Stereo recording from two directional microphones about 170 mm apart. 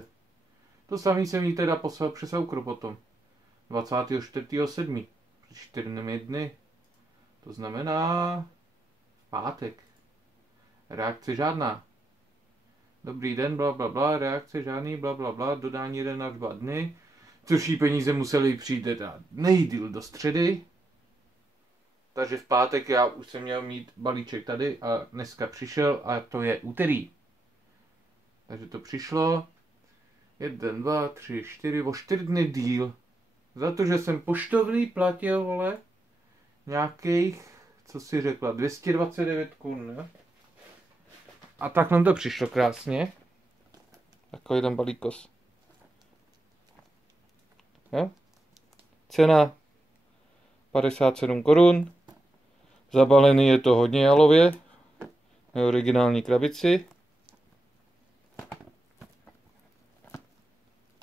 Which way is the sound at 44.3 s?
5° left (ahead or behind).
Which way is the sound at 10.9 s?
20° right (ahead or behind).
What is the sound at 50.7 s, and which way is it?
Speech, 5° left (ahead or behind).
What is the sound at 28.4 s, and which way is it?
Speech, 20° right (ahead or behind).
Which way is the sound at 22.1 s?
20° right (ahead or behind).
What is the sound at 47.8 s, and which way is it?
Speech, 5° left (ahead or behind).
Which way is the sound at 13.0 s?
20° right (ahead or behind).